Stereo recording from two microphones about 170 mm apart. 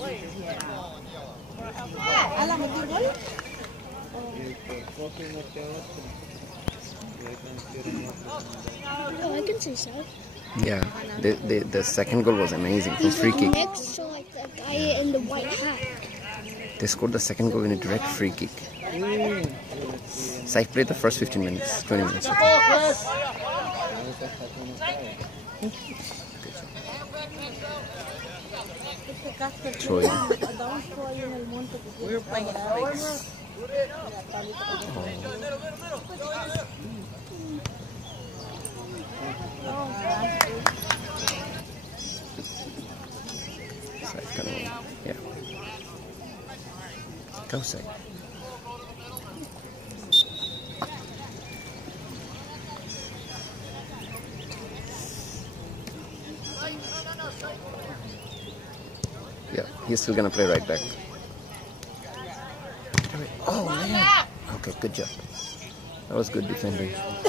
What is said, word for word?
Alam mo tungkol? Oh, I can see so. Yeah, the, the the second goal was amazing. It was free kick. Next to like the guy in the white hat. They scored the second goal in a direct free kick. Mm. Saif played the first fifteen minutes, twenty minutes. Throw in. We were playing it fix. Saif coming in. Yeah. Go Saif. Yeah, he's still gonna play right back. Oh man! Okay, good job. That was good defending.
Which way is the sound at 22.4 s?
30° left (ahead or behind).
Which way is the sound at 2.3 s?
35° right (ahead or behind).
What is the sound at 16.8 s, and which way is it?
Speech, 5° left (ahead or behind).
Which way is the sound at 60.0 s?
20° left (ahead or behind).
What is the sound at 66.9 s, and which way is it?
Speech, 55° right (ahead or behind).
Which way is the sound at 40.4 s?
20° left (ahead or behind).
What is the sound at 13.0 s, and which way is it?
Speech, 10° left (ahead or behind).